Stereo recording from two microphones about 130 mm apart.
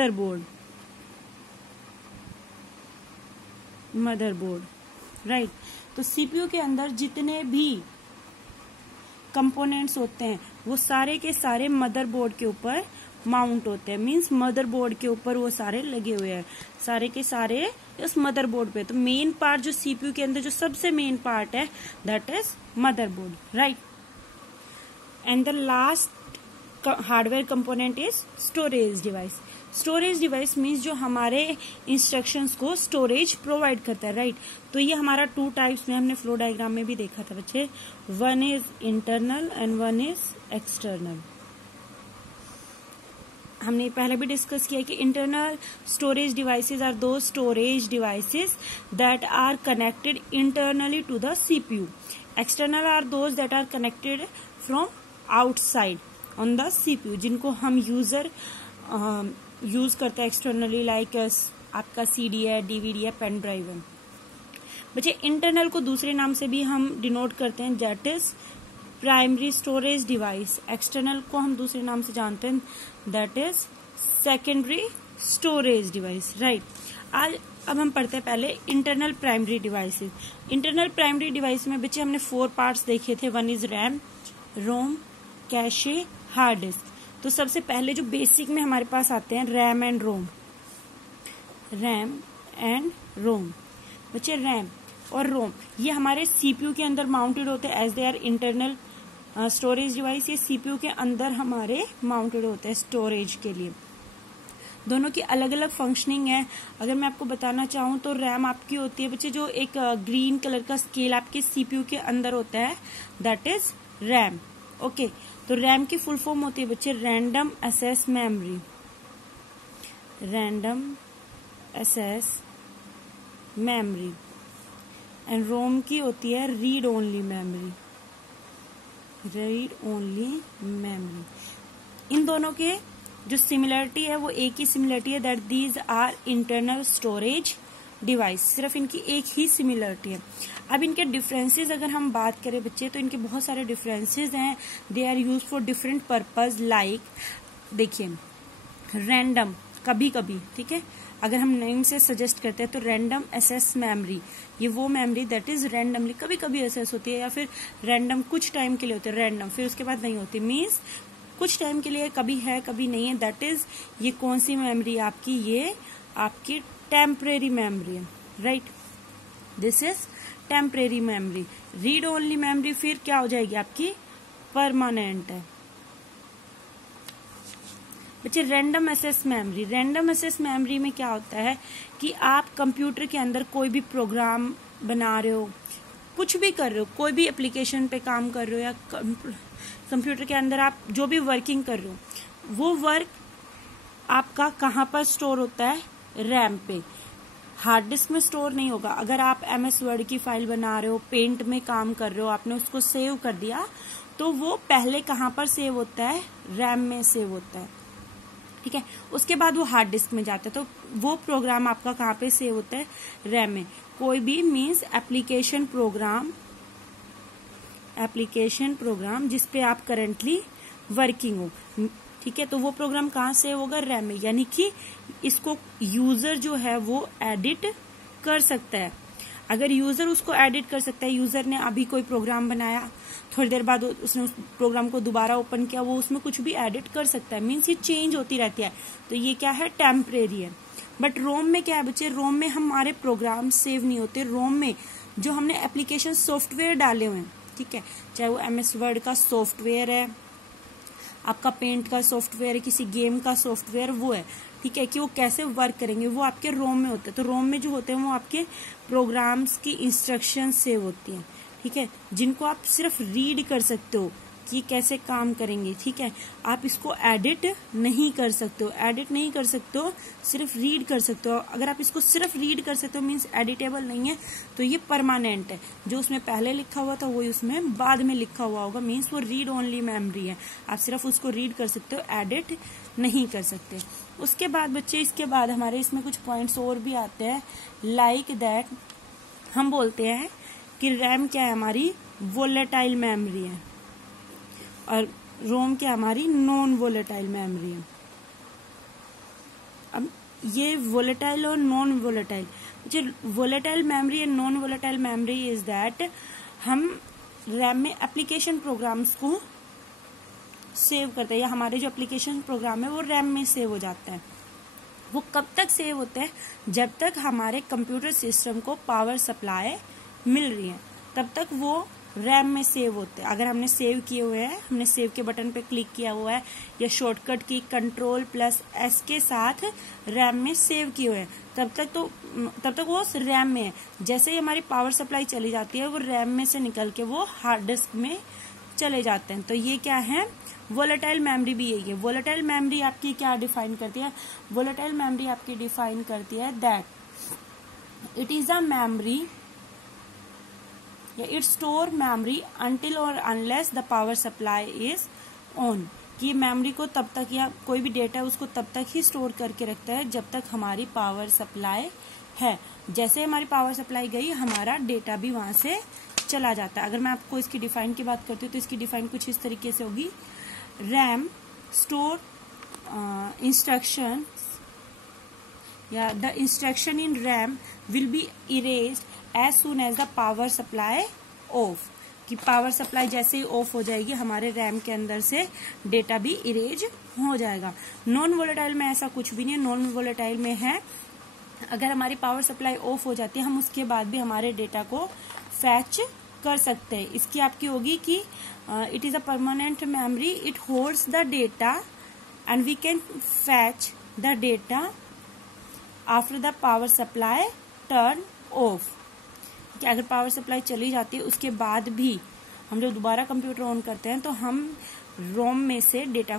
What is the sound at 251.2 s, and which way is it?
A woman's voice, 25° left (ahead or behind).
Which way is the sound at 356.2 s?
25° left (ahead or behind).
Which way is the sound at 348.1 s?
25° left (ahead or behind).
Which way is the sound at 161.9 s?
15° left (ahead or behind).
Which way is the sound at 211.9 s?
35° left (ahead or behind).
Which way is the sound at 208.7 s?
15° left (ahead or behind).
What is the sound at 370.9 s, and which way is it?
A woman's voice, 25° left (ahead or behind).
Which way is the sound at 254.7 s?
20° left (ahead or behind).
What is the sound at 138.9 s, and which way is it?
A woman's voice, 15° left (ahead or behind).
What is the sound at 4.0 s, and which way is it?
Speech, 15° left (ahead or behind).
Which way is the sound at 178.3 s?
15° left (ahead or behind).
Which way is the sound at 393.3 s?
25° left (ahead or behind).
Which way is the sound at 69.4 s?
10° left (ahead or behind).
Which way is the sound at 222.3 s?
15° left (ahead or behind).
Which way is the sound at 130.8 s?
25° left (ahead or behind).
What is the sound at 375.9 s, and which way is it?
A woman's voice, 25° left (ahead or behind).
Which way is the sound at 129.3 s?
25° left (ahead or behind).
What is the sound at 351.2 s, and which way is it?
A woman's voice, 25° left (ahead or behind).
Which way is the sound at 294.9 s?
15° left (ahead or behind).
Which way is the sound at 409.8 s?
25° left (ahead or behind).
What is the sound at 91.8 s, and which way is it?
A woman's voice, 15° left (ahead or behind).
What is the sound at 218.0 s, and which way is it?
A woman's voice, 15° left (ahead or behind).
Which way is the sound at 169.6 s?
20° left (ahead or behind).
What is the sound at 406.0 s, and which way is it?
Speech, 25° left (ahead or behind).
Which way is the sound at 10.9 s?
15° left (ahead or behind).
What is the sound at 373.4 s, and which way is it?
A woman's voice, 25° left (ahead or behind).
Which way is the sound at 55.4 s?
15° left (ahead or behind).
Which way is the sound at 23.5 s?
20° left (ahead or behind).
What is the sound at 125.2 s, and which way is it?
Speech, 15° left (ahead or behind).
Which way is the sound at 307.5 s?
20° left (ahead or behind).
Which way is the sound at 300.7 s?
20° left (ahead or behind).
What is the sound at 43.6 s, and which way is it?
A woman's voice, 20° left (ahead or behind).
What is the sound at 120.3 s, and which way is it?
Speech, 15° left (ahead or behind).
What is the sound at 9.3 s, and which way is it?
Speech, 25° left (ahead or behind).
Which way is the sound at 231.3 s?
15° left (ahead or behind).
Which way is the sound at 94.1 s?
15° left (ahead or behind).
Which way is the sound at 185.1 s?
15° left (ahead or behind).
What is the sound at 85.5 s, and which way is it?
A woman's voice, 10° left (ahead or behind).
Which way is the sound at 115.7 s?
15° left (ahead or behind).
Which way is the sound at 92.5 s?
15° left (ahead or behind).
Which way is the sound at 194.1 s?
10° left (ahead or behind).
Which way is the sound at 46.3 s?
10° left (ahead or behind).